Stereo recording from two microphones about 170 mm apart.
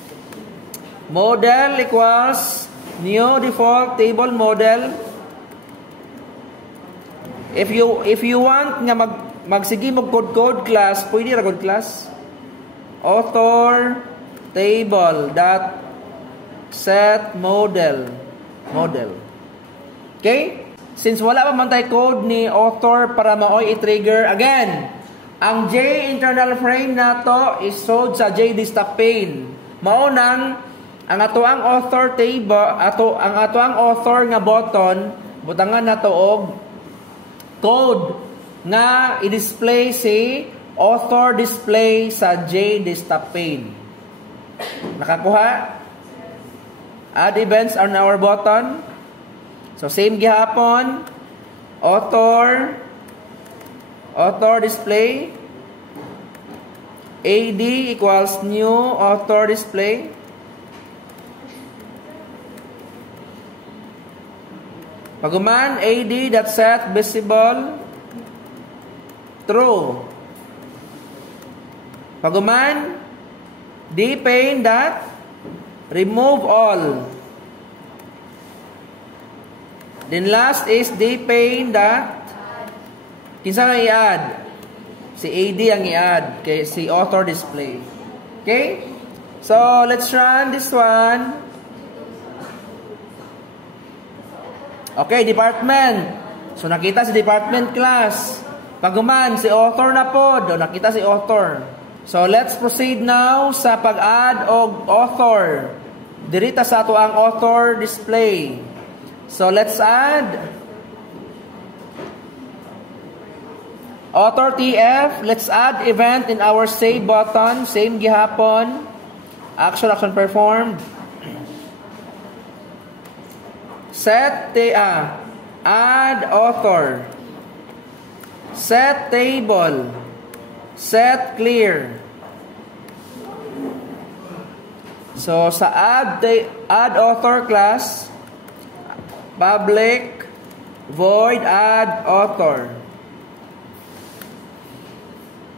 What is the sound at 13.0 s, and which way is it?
A man's voice, 60° right (ahead or behind).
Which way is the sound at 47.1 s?
65° right (ahead or behind).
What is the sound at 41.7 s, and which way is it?
Speech, 65° right (ahead or behind).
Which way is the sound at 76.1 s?
55° right (ahead or behind).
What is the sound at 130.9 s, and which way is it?
A woman's voice, 60° right (ahead or behind).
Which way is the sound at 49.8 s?
65° right (ahead or behind).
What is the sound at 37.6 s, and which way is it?
Speech, 65° right (ahead or behind).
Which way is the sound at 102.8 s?
65° right (ahead or behind).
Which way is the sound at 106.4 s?
60° right (ahead or behind).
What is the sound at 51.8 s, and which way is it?
Speech, 65° right (ahead or behind).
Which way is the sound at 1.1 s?
60° right (ahead or behind).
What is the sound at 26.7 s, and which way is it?
A man's voice, 60° right (ahead or behind).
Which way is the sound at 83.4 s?
60° right (ahead or behind).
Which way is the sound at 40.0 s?
65° right (ahead or behind).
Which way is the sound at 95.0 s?
55° right (ahead or behind).